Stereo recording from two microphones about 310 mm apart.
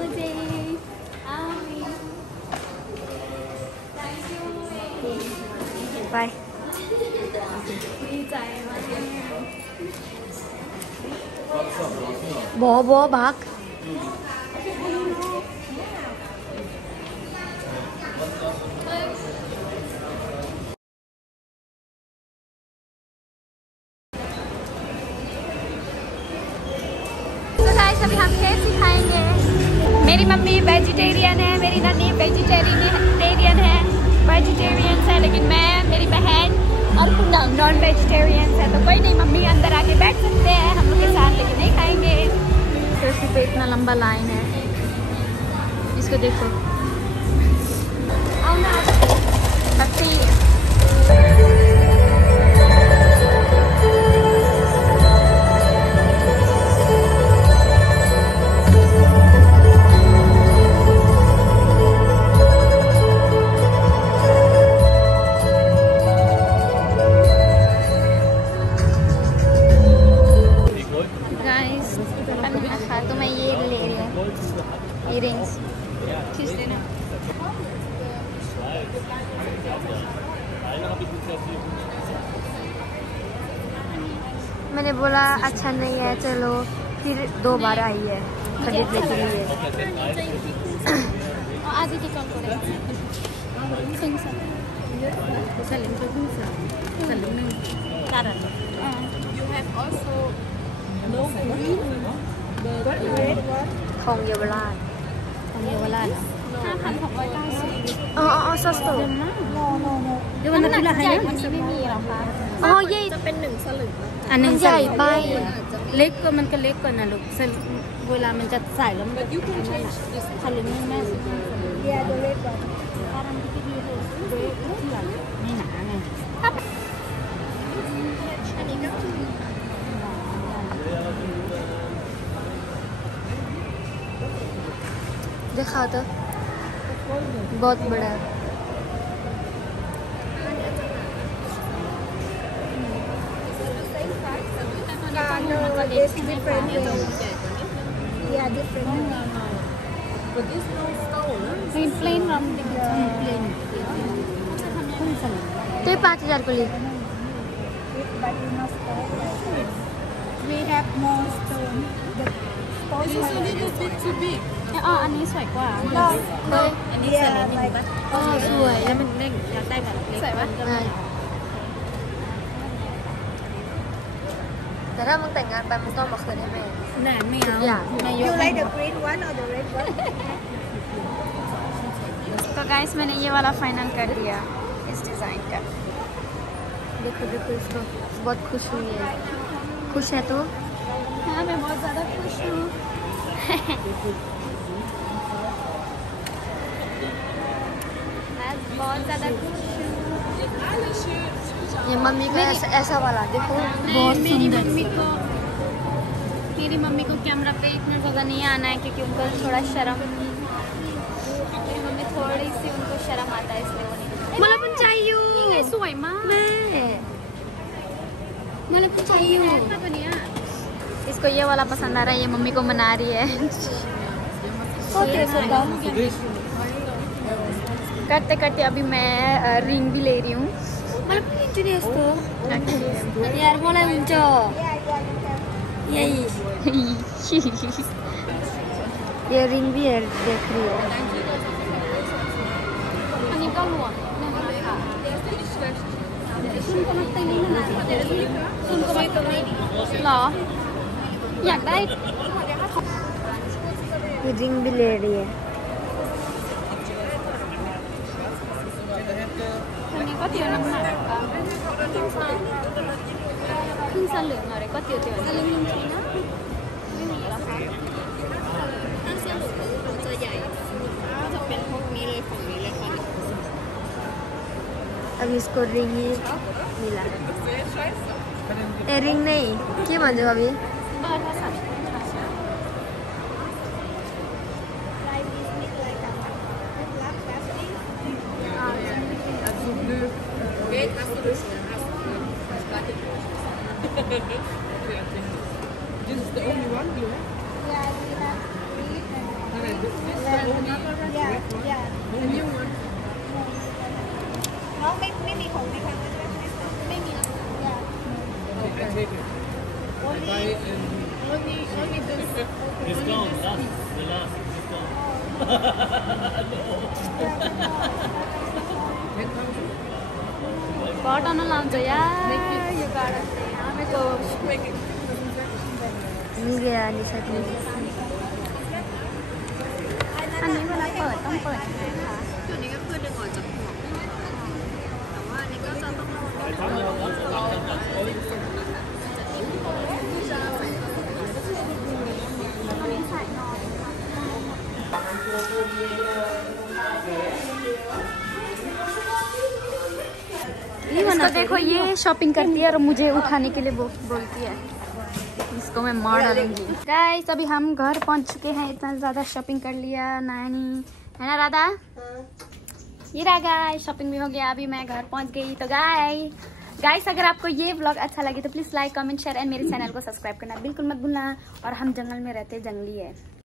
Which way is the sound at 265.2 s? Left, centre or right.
Left.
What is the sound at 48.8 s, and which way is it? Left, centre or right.
Bird, centre.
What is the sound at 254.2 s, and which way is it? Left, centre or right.
Speech, centre.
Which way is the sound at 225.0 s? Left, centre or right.
Centre.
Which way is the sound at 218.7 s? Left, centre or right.
Left.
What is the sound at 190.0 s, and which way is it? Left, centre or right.
Speech, centre.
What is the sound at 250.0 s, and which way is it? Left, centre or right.
Speech, centre.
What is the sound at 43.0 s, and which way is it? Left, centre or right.
A woman's voice, centre.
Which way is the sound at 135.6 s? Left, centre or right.
Centre.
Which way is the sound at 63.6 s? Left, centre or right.
Centre.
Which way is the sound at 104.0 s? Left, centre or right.
Centre.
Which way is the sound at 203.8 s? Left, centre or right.
Right.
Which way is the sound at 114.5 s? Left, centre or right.
Centre.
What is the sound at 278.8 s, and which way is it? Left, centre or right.
A woman's voice, centre.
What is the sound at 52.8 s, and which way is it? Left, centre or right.
Music, centre.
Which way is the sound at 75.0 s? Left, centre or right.
Centre.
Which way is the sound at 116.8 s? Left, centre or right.
Left.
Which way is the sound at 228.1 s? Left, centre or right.
Centre.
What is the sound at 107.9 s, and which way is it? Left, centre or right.
Speech, centre.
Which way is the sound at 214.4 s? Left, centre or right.
Centre.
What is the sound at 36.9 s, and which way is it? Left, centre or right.
Speech, centre.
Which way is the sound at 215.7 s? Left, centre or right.
Centre.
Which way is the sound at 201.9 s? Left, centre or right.
Centre.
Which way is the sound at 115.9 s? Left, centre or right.
Left.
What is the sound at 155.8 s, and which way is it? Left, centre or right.
Speech, centre.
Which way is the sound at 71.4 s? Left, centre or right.
Centre.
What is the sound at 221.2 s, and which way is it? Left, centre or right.
A woman's voice, centre.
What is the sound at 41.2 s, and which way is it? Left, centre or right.
Music, centre.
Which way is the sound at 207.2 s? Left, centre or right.
Right.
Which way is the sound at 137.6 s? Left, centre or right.
Centre.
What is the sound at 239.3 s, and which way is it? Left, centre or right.
Speech, centre.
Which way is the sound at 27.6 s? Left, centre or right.
Centre.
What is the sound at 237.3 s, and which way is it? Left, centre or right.
Speech, centre.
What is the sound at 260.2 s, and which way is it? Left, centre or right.
Speech, centre.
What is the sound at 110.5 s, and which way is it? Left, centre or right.
Speech, centre.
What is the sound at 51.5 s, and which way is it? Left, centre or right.
Music, left.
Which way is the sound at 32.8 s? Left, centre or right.
Centre.